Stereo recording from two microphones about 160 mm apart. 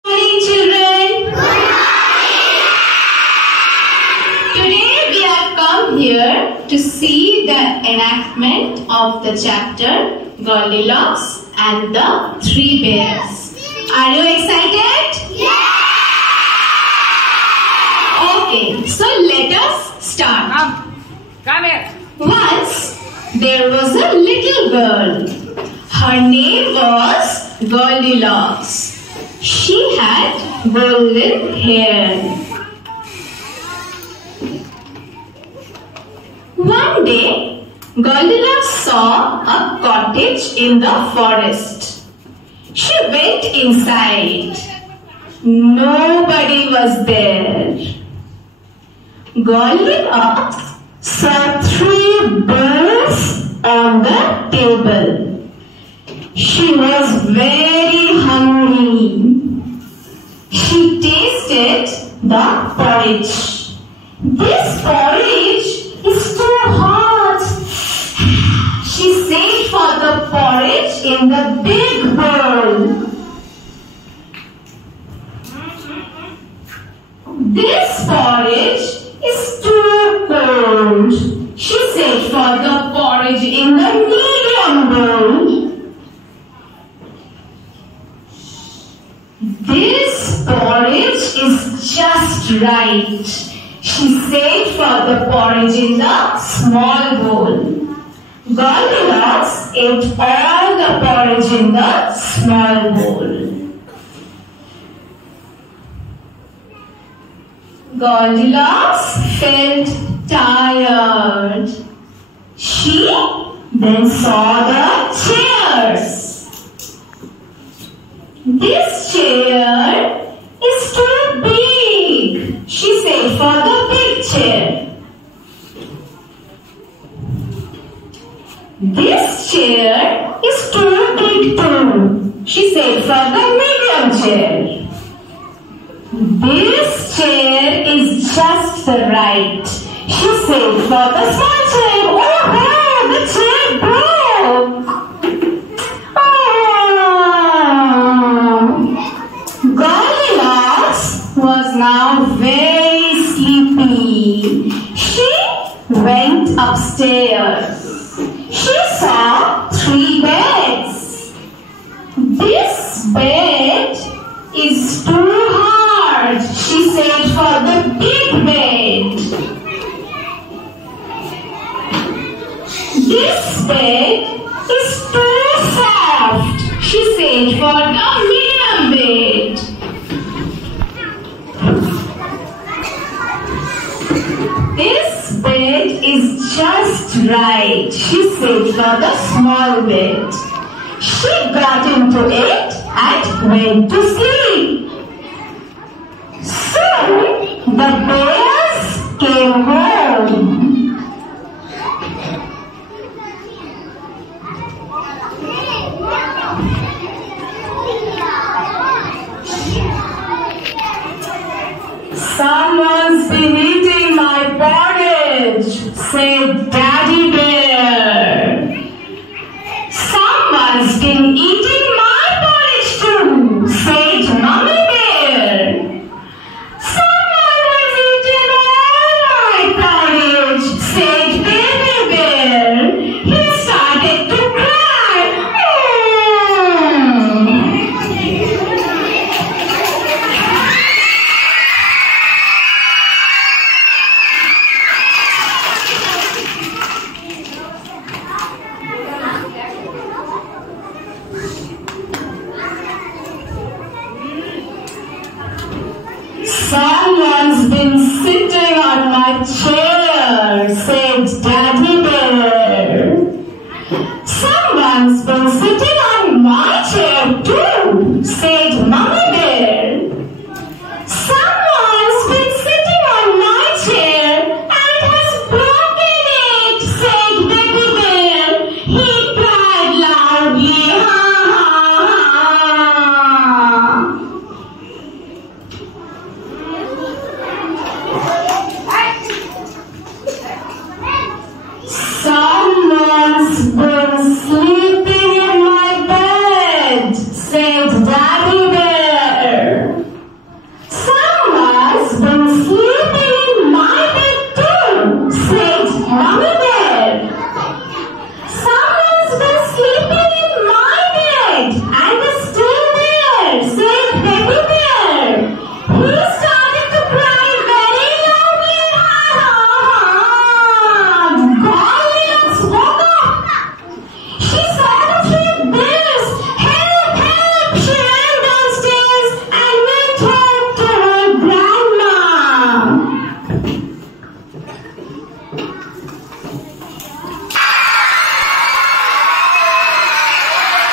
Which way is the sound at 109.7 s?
Centre (ahead or behind).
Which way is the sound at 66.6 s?
Centre (ahead or behind).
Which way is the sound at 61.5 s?
Centre (ahead or behind).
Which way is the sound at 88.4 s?
Centre (ahead or behind).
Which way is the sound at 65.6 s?
Centre (ahead or behind).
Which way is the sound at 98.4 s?
Centre (ahead or behind).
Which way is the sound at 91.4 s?
Centre (ahead or behind).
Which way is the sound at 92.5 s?
Centre (ahead or behind).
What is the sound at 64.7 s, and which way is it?
Music, 20° right (ahead or behind).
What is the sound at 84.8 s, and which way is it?
Beatboxing, centre (ahead or behind).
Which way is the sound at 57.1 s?
Centre (ahead or behind).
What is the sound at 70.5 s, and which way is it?
Music, centre (ahead or behind).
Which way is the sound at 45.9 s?
Centre (ahead or behind).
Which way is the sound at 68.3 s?
Centre (ahead or behind).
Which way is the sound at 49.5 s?
Centre (ahead or behind).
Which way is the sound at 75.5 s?
Centre (ahead or behind).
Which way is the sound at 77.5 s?
Centre (ahead or behind).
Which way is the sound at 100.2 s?
Centre (ahead or behind).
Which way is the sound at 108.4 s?
Centre (ahead or behind).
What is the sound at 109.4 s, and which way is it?
Music, 20° right (ahead or behind).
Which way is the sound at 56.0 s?
Centre (ahead or behind).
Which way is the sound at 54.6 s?
Centre (ahead or behind).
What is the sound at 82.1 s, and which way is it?
Speech, centre (ahead or behind).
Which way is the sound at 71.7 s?
Centre (ahead or behind).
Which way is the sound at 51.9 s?
Centre (ahead or behind).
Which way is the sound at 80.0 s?
Centre (ahead or behind).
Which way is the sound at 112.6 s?
Centre (ahead or behind).